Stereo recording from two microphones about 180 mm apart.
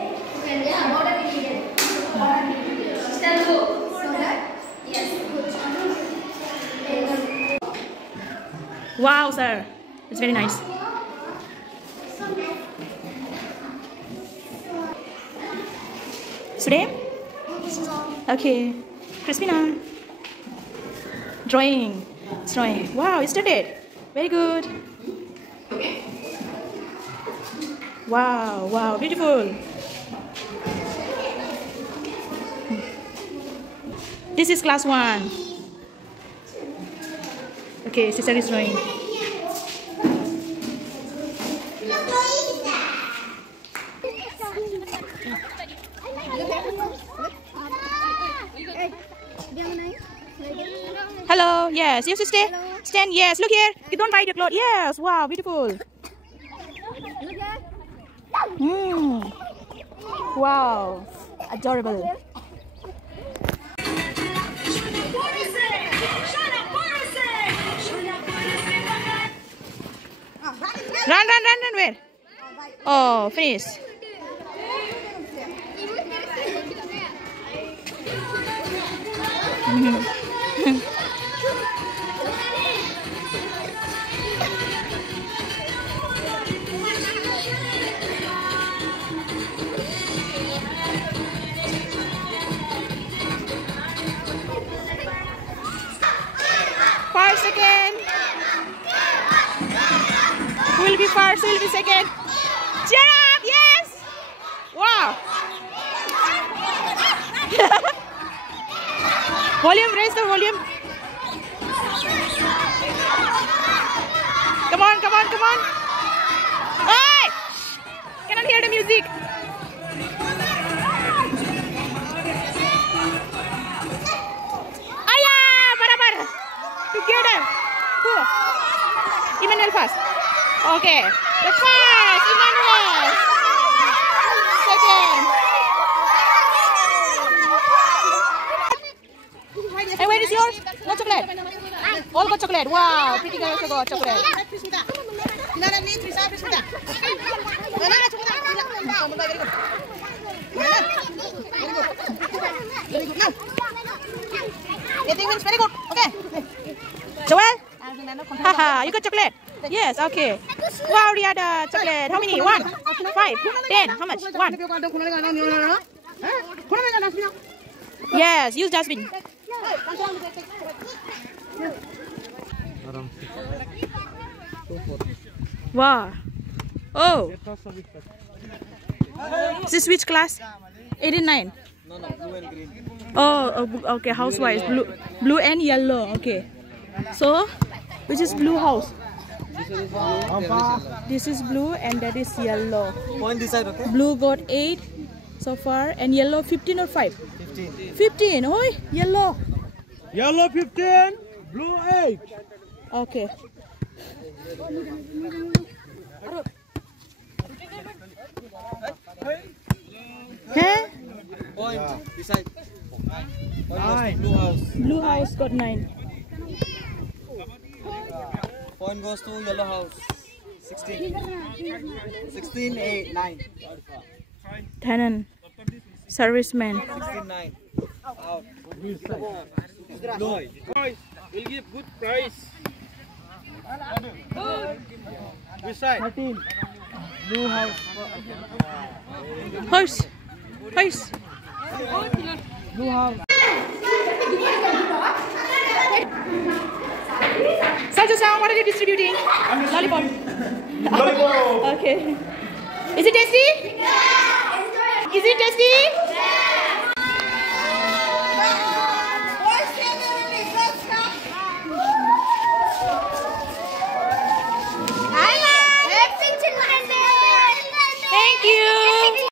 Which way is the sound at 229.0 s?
50° right (ahead or behind).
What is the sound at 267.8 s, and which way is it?
Child singing, centre (ahead or behind).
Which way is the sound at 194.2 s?
25° left (ahead or behind).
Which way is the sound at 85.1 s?
20° right (ahead or behind).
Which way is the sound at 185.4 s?
30° left (ahead or behind).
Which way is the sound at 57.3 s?
15° right (ahead or behind).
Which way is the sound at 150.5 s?
60° left (ahead or behind).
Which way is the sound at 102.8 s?
15° left (ahead or behind).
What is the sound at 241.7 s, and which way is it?
Speech, 15° left (ahead or behind).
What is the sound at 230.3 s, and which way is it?
Speech, 55° right (ahead or behind).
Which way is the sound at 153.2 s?
55° left (ahead or behind).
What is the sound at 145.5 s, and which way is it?
Speech, 65° left (ahead or behind).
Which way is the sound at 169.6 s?
25° right (ahead or behind).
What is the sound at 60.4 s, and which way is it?
A woman's voice, 15° left (ahead or behind).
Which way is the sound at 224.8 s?
10° left (ahead or behind).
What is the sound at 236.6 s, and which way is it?
Run, 30° right (ahead or behind).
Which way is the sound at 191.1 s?
10° left (ahead or behind).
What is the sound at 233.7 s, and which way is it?
Speech, 15° left (ahead or behind).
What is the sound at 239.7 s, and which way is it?
Speech, centre (ahead or behind).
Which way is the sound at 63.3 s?
Centre (ahead or behind).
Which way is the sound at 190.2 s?
60° right (ahead or behind).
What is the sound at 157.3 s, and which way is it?
Speech, 10° left (ahead or behind).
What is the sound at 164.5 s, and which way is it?
Speech, 55° right (ahead or behind).